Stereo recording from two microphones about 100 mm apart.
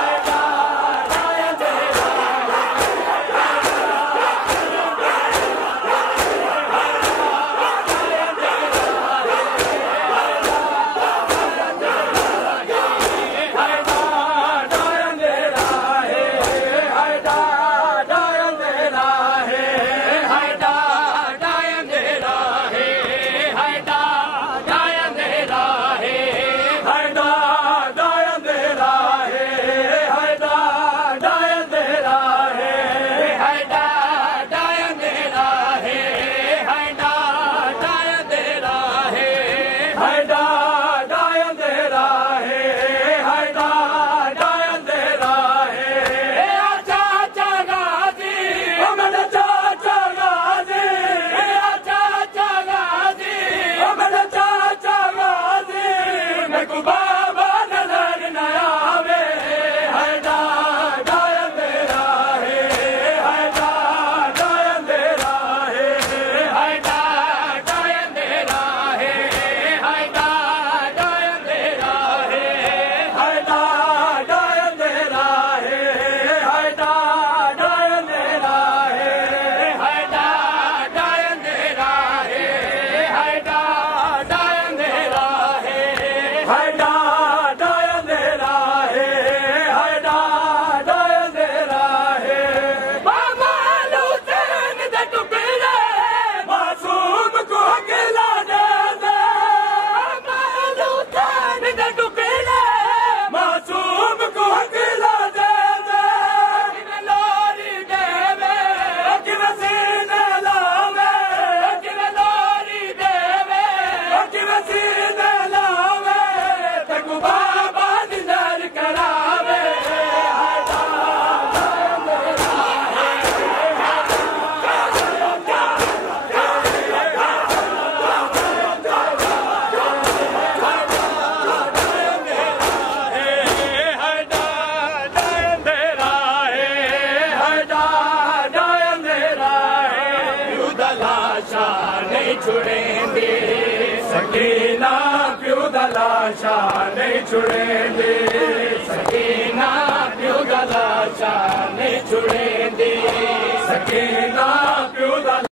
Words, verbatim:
छुड़ेंगे सकीना प्यू दलाशा नहीं छुड़ेंगे सकीना प्यू दलाशा नहीं छुड़ेंगे सकीना प्यू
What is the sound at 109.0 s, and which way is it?
Chant, 25° left (ahead or behind).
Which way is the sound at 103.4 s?
20° left (ahead or behind).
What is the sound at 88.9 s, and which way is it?
Chant, 25° left (ahead or behind).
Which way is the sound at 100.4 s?
20° right (ahead or behind).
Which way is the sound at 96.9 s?
25° left (ahead or behind).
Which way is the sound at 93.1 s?
20° right (ahead or behind).